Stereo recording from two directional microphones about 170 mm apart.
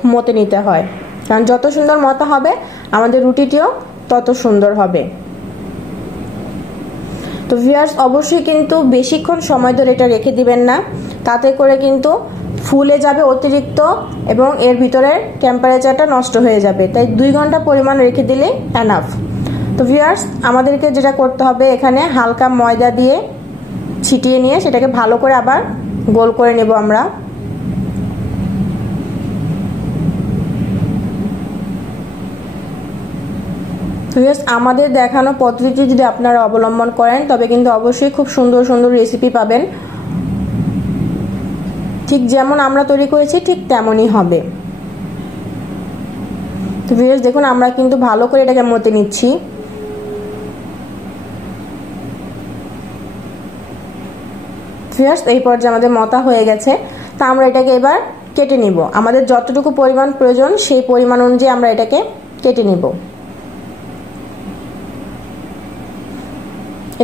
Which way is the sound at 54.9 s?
15° left (ahead or behind).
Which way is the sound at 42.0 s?
20° left (ahead or behind).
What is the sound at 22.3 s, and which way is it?
A woman's voice, 20° left (ahead or behind).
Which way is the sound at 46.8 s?
15° left (ahead or behind).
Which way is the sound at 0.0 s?
25° left (ahead or behind).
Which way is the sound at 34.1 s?
15° left (ahead or behind).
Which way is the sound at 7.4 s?
20° left (ahead or behind).